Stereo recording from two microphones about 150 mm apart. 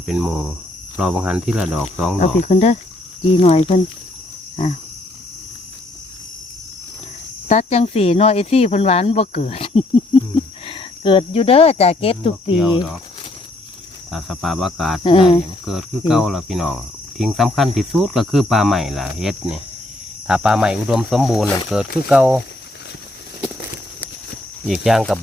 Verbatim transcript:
เป็นหมูรอบางหันที่ละดอกสองดอกเอาผิดคนเด้อจีหน่อยคนอ่ะตัดจังสี่น้อยไอ้ที่พันหวานบ่เกิด เกิดอยู่เด้อจะเก็บทุกปีถ้าสภาพอากาศได้เกิดคือเก่าแล้วพี่น้องทิ้งสำคัญที่สุดก็คือปลาใหม่ล่ะเฮ็ดเนี่ยถ้าปลาใหม่อุดมสมบูรณ์เกิดคือเก่าอีกอย่างกับ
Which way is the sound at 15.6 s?
Centre (ahead or behind).